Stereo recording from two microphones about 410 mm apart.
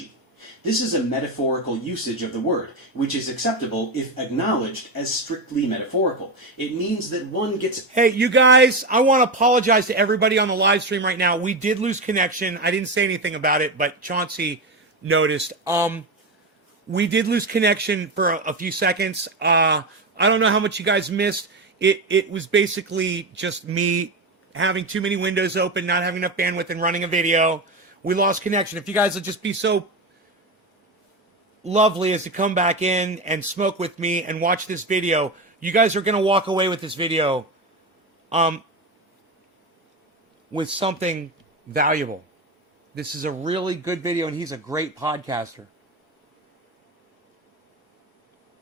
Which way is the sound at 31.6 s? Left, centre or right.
Centre.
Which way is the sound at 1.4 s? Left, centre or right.
Left.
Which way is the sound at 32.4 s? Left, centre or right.
Centre.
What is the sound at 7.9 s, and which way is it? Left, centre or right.
A man's voice, right.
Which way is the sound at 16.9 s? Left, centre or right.
Right.